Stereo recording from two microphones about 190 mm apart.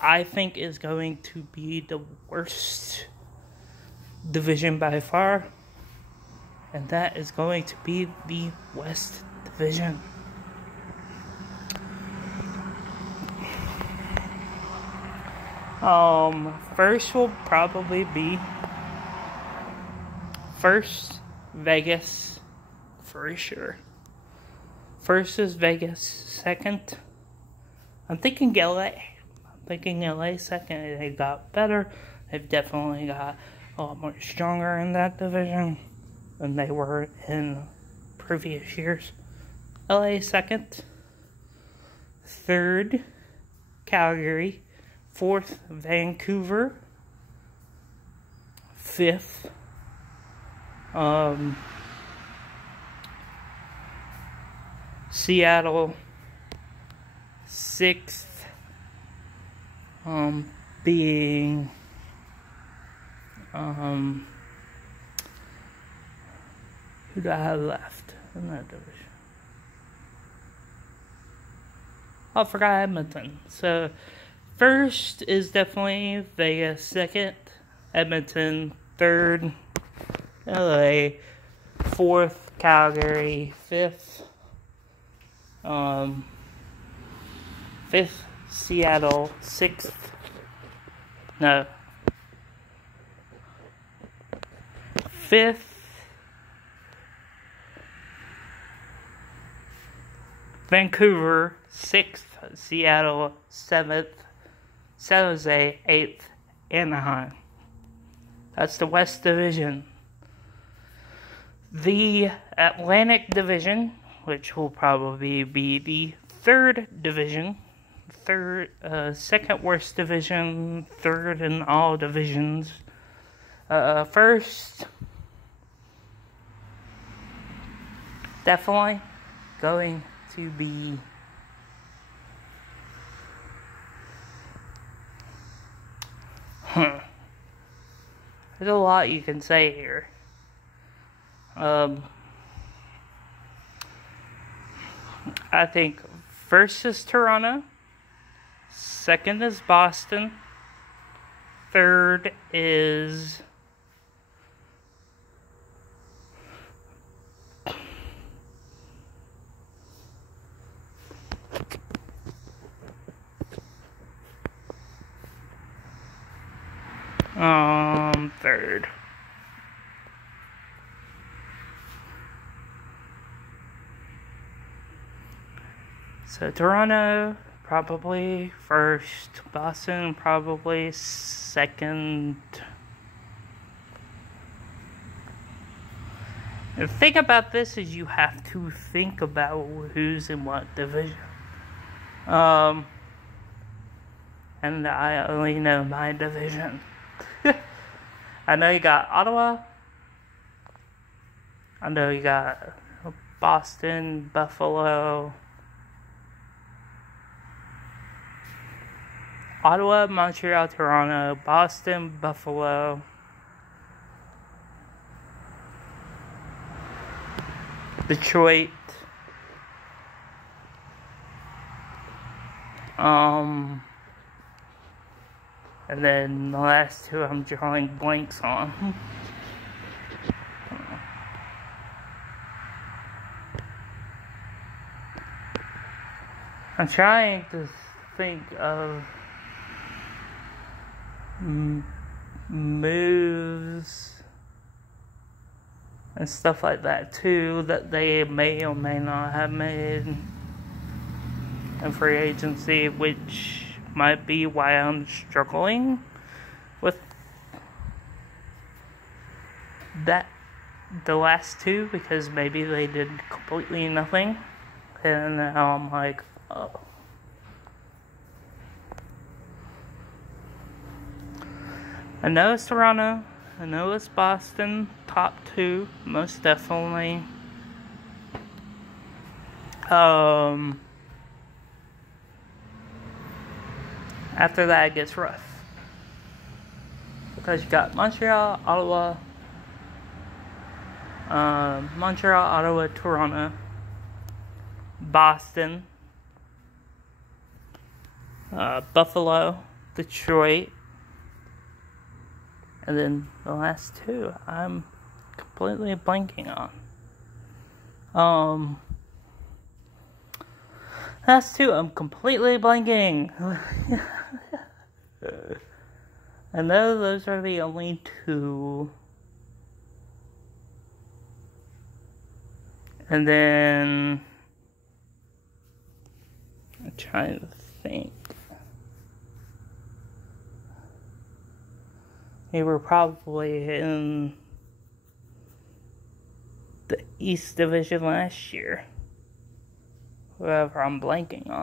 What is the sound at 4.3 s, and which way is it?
Speech, 10° right (ahead or behind).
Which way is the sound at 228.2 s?
10° right (ahead or behind).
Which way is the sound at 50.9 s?
5° right (ahead or behind).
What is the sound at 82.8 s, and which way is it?
Speech, 20° right (ahead or behind).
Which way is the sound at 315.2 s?
20° right (ahead or behind).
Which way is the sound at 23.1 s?
Centre (ahead or behind).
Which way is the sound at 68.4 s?
10° right (ahead or behind).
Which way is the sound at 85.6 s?
20° right (ahead or behind).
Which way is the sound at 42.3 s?
10° right (ahead or behind).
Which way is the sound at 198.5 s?
15° right (ahead or behind).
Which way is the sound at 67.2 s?
10° right (ahead or behind).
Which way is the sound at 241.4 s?
20° left (ahead or behind).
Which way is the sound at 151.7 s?
10° right (ahead or behind).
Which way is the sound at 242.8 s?
20° right (ahead or behind).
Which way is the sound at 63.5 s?
15° right (ahead or behind).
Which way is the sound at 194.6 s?
10° right (ahead or behind).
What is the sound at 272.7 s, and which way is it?
A man's voice, 10° right (ahead or behind).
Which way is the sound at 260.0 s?
15° right (ahead or behind).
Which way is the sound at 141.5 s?
10° right (ahead or behind).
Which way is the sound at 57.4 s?
10° right (ahead or behind).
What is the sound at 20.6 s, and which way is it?
Speech, 5° right (ahead or behind).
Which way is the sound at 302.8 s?
15° right (ahead or behind).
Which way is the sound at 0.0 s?
10° right (ahead or behind).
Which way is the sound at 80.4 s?
10° right (ahead or behind).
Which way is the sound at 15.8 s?
10° right (ahead or behind).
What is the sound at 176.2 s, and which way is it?
Speech, centre (ahead or behind).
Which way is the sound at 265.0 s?
15° right (ahead or behind).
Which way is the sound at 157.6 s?
5° right (ahead or behind).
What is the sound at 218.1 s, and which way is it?
A man's voice, 15° right (ahead or behind).